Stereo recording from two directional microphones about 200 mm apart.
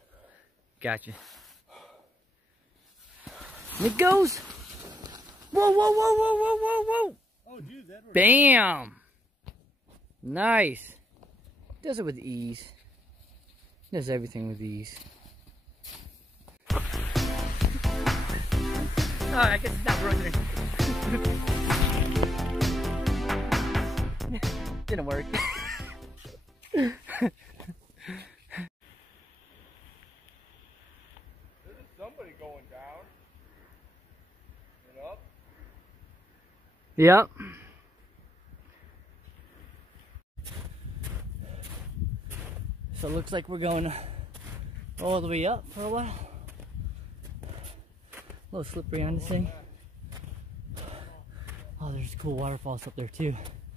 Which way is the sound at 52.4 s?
35° right (ahead or behind).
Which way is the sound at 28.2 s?
5° right (ahead or behind).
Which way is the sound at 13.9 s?
20° right (ahead or behind).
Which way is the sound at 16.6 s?
Centre (ahead or behind).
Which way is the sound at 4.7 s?
20° right (ahead or behind).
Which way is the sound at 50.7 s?
25° right (ahead or behind).